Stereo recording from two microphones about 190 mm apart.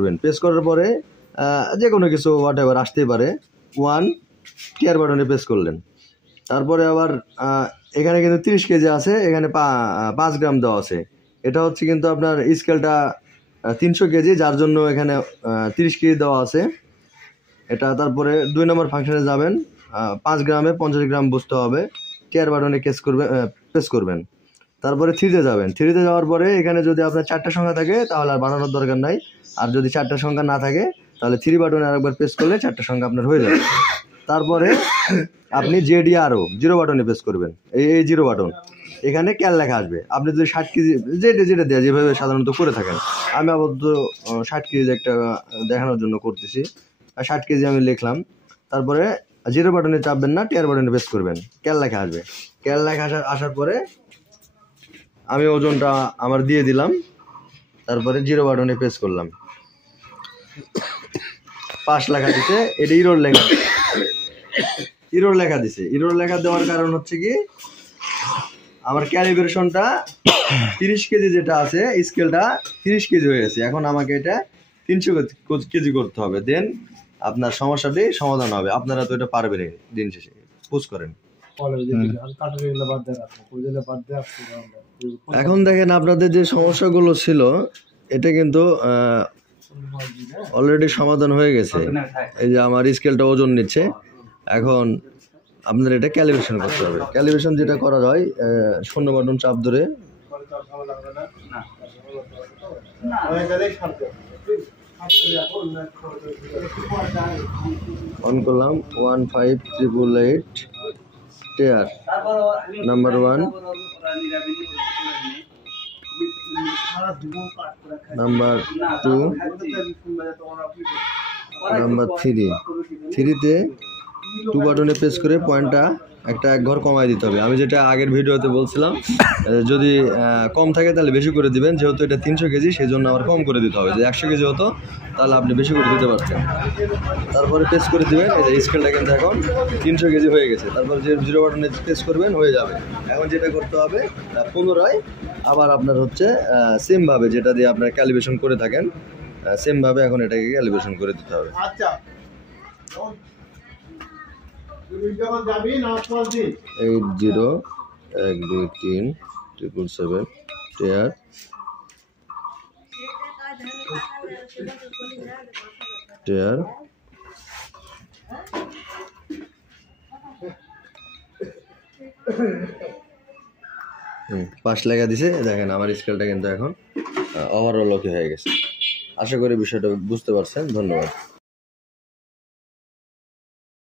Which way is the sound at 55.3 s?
5° left (ahead or behind).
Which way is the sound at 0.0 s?
20° left (ahead or behind).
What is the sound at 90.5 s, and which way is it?
Speech, 65° right (ahead or behind).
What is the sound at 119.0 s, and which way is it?
Speech, 70° right (ahead or behind).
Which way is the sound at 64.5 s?
45° left (ahead or behind).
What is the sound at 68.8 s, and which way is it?
Speech, 10° left (ahead or behind).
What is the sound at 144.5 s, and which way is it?
Speech, 70° right (ahead or behind).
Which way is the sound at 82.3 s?
40° right (ahead or behind).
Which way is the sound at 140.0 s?
70° right (ahead or behind).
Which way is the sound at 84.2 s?
70° right (ahead or behind).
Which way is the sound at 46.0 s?
15° left (ahead or behind).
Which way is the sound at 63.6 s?
45° left (ahead or behind).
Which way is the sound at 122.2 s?
65° right (ahead or behind).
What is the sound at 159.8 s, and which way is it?
Speech, 70° right (ahead or behind).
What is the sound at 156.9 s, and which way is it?
Speech, 65° right (ahead or behind).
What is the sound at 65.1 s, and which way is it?
Speech, centre (ahead or behind).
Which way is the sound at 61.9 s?
5° left (ahead or behind).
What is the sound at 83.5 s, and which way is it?
Speech, 55° right (ahead or behind).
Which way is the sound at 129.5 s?
65° right (ahead or behind).